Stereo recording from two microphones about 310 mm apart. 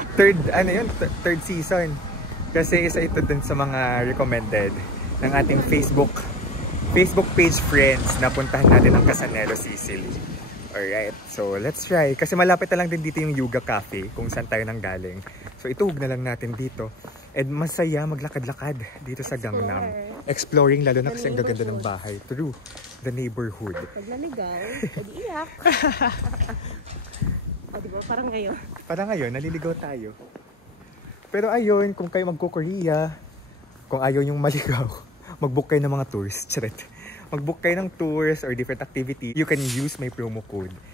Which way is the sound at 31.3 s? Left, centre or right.
Centre.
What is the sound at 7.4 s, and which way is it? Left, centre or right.
Speech, centre.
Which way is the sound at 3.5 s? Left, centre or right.
Centre.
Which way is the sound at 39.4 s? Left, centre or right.
Centre.